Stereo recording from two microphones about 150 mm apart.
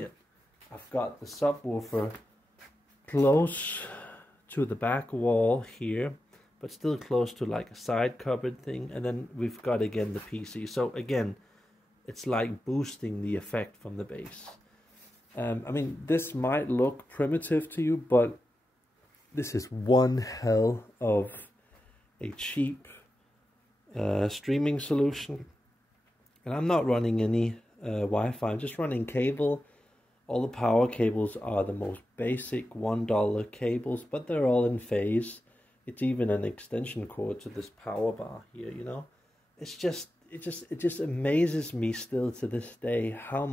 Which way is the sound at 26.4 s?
5° left (ahead or behind).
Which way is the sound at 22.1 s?
5° left (ahead or behind).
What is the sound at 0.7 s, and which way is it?
Speech, 10° left (ahead or behind).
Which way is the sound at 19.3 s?
20° left (ahead or behind).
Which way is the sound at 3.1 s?
15° left (ahead or behind).